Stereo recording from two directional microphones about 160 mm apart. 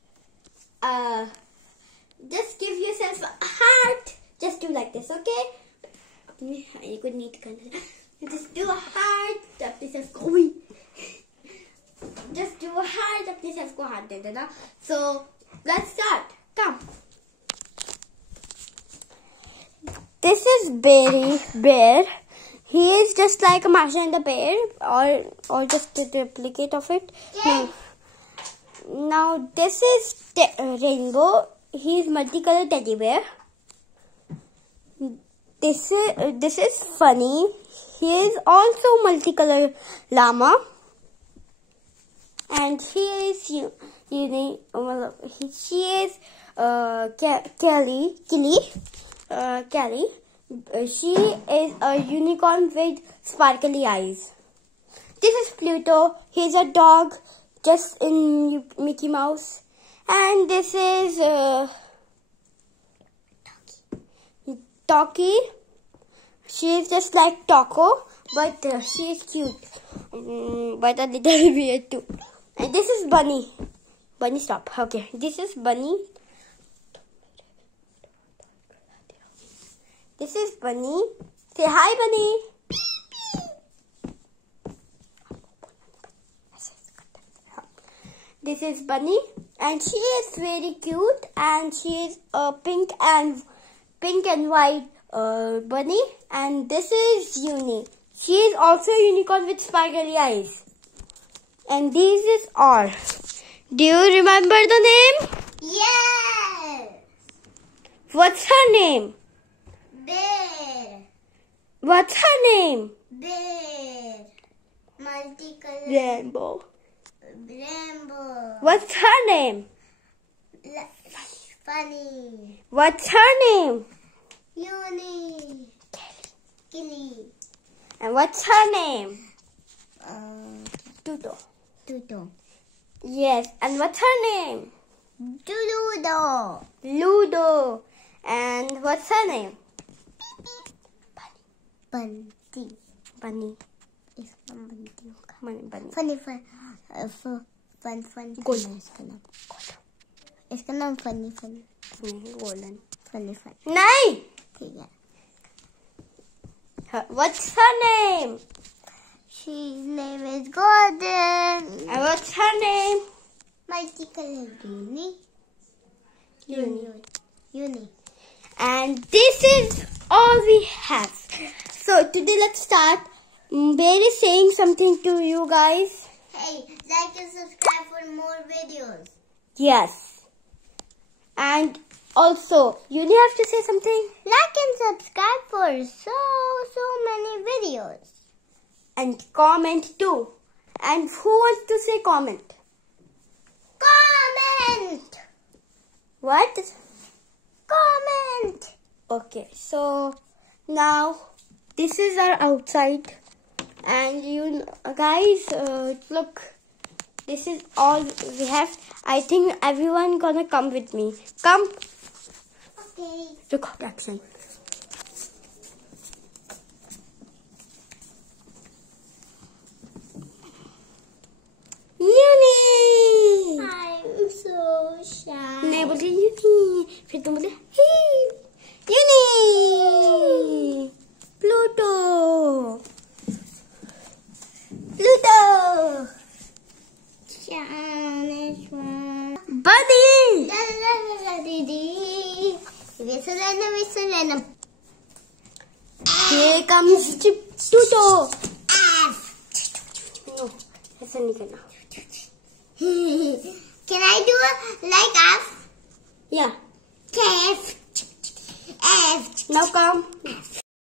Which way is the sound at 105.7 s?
30° left (ahead or behind).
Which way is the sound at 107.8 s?
10° right (ahead or behind).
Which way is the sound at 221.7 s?
35° right (ahead or behind).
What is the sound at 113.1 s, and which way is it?
Child singing, 90° left.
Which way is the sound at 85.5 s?
20° right (ahead or behind).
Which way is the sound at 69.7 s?
30° right (ahead or behind).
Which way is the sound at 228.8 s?
25° right (ahead or behind).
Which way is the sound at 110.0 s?
90° left.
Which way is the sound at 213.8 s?
20° right (ahead or behind).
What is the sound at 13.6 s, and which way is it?
Speech, 30° right (ahead or behind).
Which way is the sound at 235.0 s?
15° right (ahead or behind).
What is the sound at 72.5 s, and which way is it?
A child's voice, 10° right (ahead or behind).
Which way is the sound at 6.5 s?
35° right (ahead or behind).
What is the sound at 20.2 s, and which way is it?
A child's voice, 15° right (ahead or behind).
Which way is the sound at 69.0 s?
10° right (ahead or behind).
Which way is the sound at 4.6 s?
25° right (ahead or behind).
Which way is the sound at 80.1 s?
20° right (ahead or behind).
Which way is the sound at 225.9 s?
30° right (ahead or behind).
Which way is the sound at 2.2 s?
25° right (ahead or behind).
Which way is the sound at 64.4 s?
25° right (ahead or behind).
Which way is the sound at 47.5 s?
15° right (ahead or behind).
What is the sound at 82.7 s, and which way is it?
Cat, 50° right (ahead or behind).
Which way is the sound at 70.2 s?
45° right (ahead or behind).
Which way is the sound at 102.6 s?
25° right (ahead or behind).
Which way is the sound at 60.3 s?
25° right (ahead or behind).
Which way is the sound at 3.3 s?
40° right (ahead or behind).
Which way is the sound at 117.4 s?
90° left.